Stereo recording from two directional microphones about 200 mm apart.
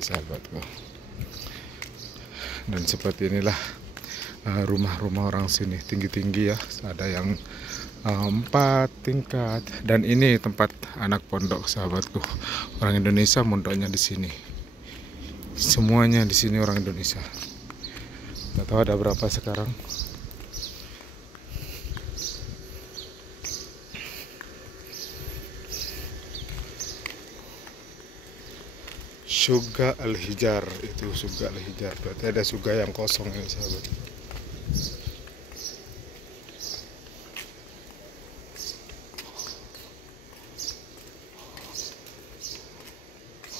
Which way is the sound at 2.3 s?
Centre (ahead or behind).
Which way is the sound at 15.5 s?
20° left (ahead or behind).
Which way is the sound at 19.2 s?
10° left (ahead or behind).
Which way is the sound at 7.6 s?
5° right (ahead or behind).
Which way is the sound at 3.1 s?
5° right (ahead or behind).